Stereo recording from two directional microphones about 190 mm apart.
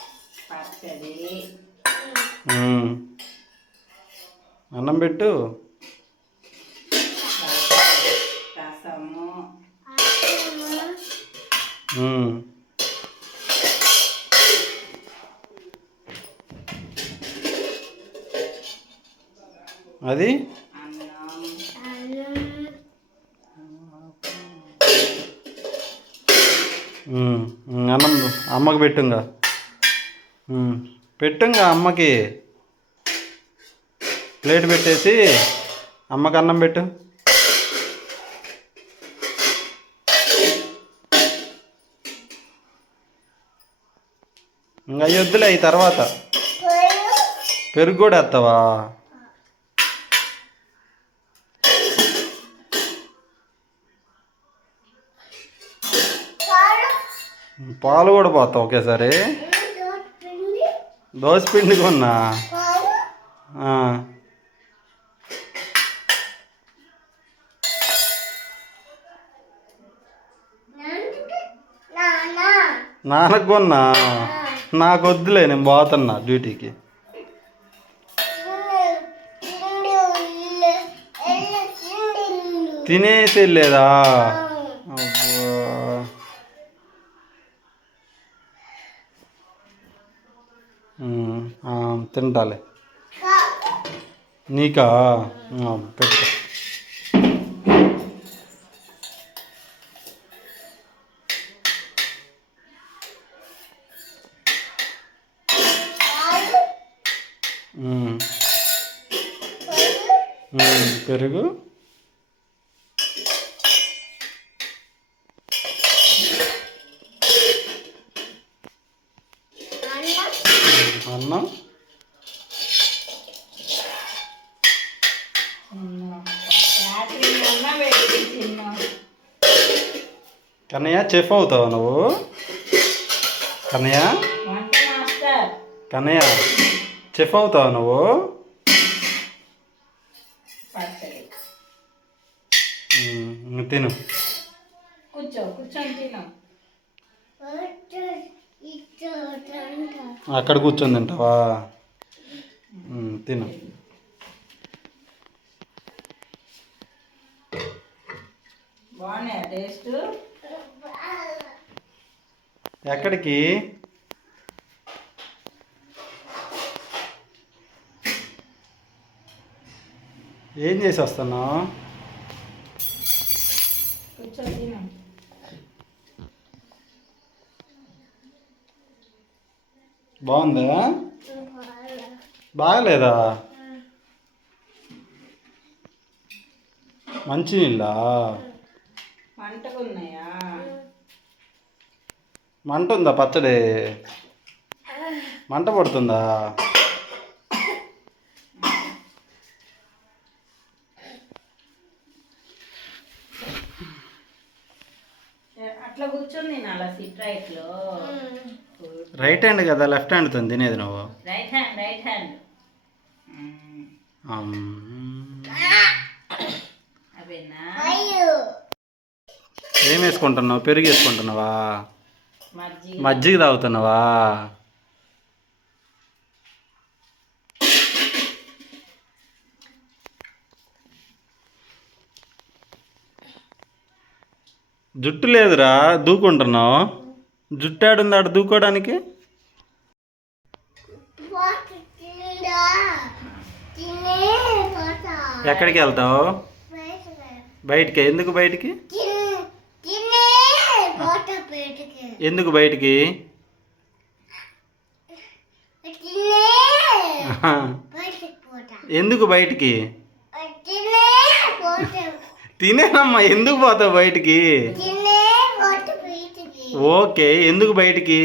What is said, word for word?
పచ్చడి అన్నం పెట్టు రసము అది అన్నం అమ్మకి పెట్టుగా పెట్టుగా అమ్మకి ప్లేట్ పెట్టేసి అమ్మకి అన్నం పెట్టు. ఇంకా అయ్యొద్దులే ఈ తర్వాత పెరుగు కూడా వేస్తావా? పాలు కూడా పోతావు ఒకేసారి? దోశ పిండి కొన్నా నాన్నకు కొన్నా నాకు వద్దులే నేను పోతున్నా డ్యూటీకి. తినేసి వెళ్ళేదా? తింటాలే నీకా పెట్టు. పెరుగు అన్నం కన్నయ్య చెఫ్ అవుతావా నువ్వు? కన్నయ్య కన్నయ్య చెఫ్ అవుతావా నువ్వు? తిను అక్కడ కూర్చొని తింటావా? తిను. ఎక్కడికి? ఏం చేసి వస్తున్నావు? బాగుందా? బాగలేదా? మంచినీళ్ళా? మంట ఉందా? పచ్చడి మంట పడుతుందా? అట్లా కూర్చొని అలా సిట్ రైట్ లో రైట్ హ్యాండ్ కదా లెఫ్ట్ హ్యాండ్ తో తినేది నువ్వు? Right hand right hand. ఏం వేసుకుంటున్నావు? పెరుగు వేసుకుంటున్నావా? మజ్జిగ తాగుతున్నావా? జుట్టు లేదురా దూకుంటున్నావు. జుట్టు ఆడుంది ఆడ దూకోవడానికి? ఎక్కడికి వెళ్తావు? బయటికి. ఎందుకు బయటికి? ఎందుకు బయటికి? ఎందుకు బయటికి? తినేనమ్మా. ఎందుకు పోతావు బయటికి? ఓకే. ఎందుకు బయటికి?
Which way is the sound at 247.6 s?
10° left (ahead or behind).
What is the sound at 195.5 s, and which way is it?
Speech, 25° left (ahead or behind).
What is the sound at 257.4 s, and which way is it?
Speech, 15° left (ahead or behind).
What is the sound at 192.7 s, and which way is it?
Speech, 25° left (ahead or behind).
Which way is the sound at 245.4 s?
10° left (ahead or behind).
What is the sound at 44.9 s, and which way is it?
Speech, 5° left (ahead or behind).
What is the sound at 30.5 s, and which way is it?
Speech, 10° left (ahead or behind).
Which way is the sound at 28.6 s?
10° left (ahead or behind).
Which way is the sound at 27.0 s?
10° left (ahead or behind).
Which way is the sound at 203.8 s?
5° left (ahead or behind).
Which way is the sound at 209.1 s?
20° left (ahead or behind).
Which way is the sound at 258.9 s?
20° left (ahead or behind).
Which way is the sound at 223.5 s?
15° left (ahead or behind).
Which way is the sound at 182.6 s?
40° left (ahead or behind).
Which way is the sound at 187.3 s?
25° left (ahead or behind).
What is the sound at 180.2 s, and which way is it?
Speech, 40° left (ahead or behind).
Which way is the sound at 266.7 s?
20° left (ahead or behind).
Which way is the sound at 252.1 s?
15° left (ahead or behind).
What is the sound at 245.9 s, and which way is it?
Speech, 10° left (ahead or behind).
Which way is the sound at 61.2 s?
5° left (ahead or behind).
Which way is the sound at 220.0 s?
15° left (ahead or behind).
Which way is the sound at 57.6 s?
5° left (ahead or behind).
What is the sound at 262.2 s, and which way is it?
Speech, 20° left (ahead or behind).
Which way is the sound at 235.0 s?
5° left (ahead or behind).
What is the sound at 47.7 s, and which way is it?
Speech, 5° left (ahead or behind).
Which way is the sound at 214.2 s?
25° left (ahead or behind).